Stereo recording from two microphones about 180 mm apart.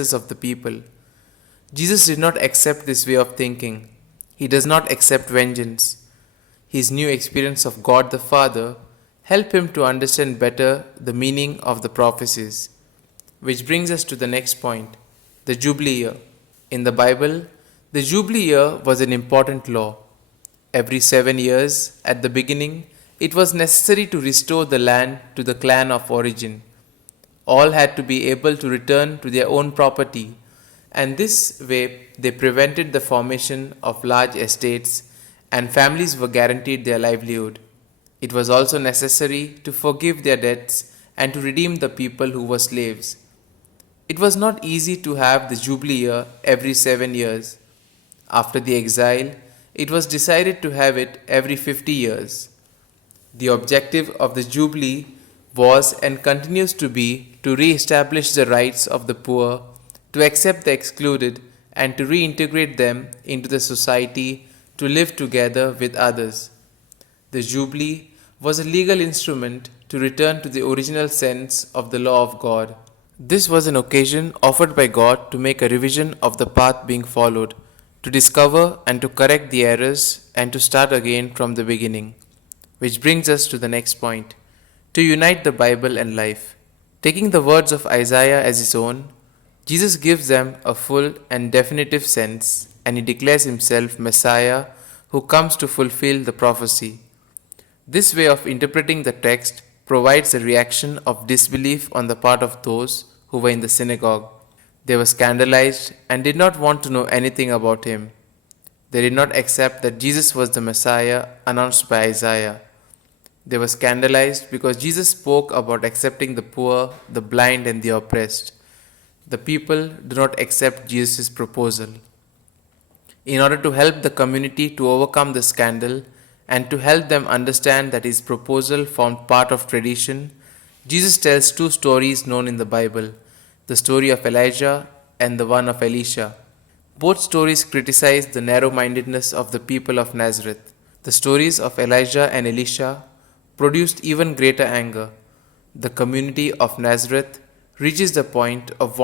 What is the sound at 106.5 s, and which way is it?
A man's voice, 45° left (ahead or behind).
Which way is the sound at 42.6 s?
45° left (ahead or behind).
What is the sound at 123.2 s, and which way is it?
A man's voice, 55° left (ahead or behind).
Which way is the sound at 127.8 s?
55° left (ahead or behind).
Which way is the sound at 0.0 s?
50° left (ahead or behind).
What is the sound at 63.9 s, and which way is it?
A man's voice, 45° left (ahead or behind).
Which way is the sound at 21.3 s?
45° left (ahead or behind).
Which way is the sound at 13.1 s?
35° left (ahead or behind).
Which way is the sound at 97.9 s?
55° left (ahead or behind).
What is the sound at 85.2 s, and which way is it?
A man's voice, 45° left (ahead or behind).